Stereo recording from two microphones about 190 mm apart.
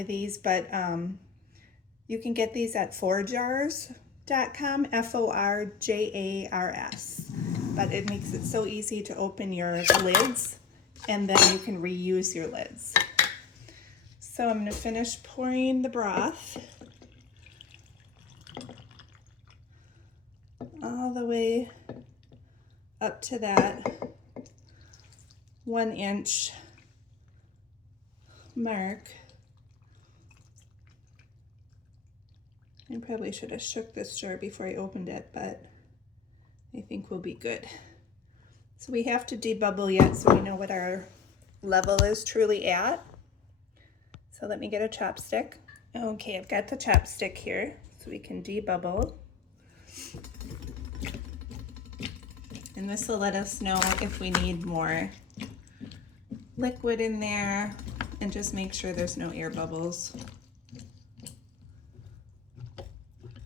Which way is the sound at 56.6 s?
50° right (ahead or behind).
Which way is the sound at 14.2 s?
50° right (ahead or behind).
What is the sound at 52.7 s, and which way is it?
A woman's voice, 45° right (ahead or behind).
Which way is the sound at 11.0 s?
45° right (ahead or behind).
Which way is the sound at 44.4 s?
50° right (ahead or behind).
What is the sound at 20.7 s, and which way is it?
Speech, 45° right (ahead or behind).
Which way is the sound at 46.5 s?
55° right (ahead or behind).